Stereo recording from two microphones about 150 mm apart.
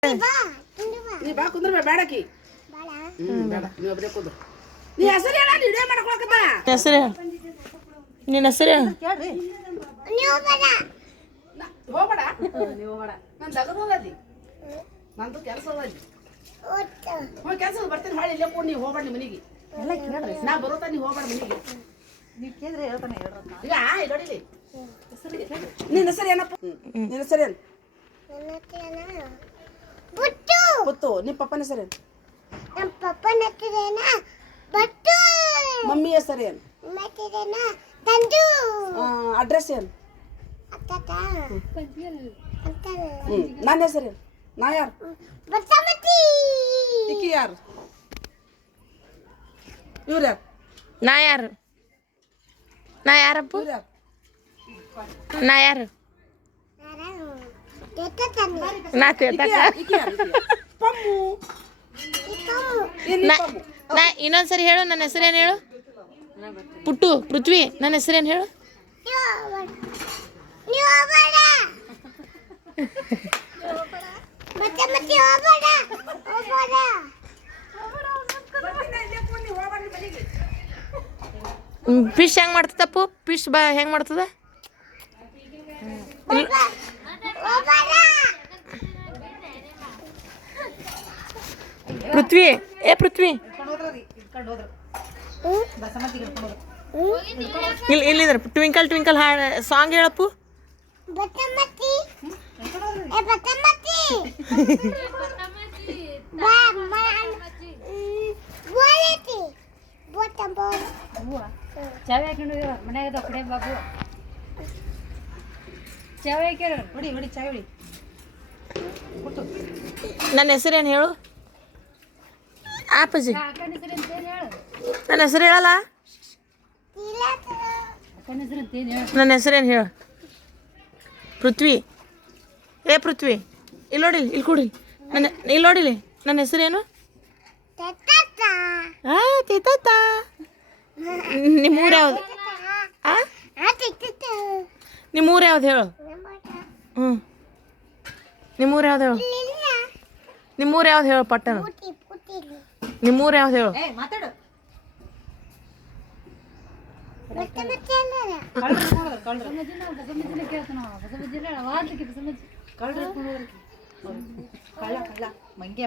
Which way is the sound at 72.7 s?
10° right (ahead or behind).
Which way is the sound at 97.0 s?
40° right (ahead or behind).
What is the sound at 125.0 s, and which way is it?
A woman's voice, 15° right (ahead or behind).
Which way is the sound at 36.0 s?
45° right (ahead or behind).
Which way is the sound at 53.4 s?
35° right (ahead or behind).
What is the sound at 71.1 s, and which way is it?
Babbling, 25° right (ahead or behind).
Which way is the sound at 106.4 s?
35° right (ahead or behind).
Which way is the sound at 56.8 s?
20° right (ahead or behind).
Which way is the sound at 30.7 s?
45° right (ahead or behind).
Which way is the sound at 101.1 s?
35° right (ahead or behind).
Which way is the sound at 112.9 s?
45° right (ahead or behind).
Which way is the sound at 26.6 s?
40° right (ahead or behind).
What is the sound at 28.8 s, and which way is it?
A child's voice, 25° right (ahead or behind).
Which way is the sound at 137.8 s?
25° right (ahead or behind).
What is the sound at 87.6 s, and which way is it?
Babbling, 40° right (ahead or behind).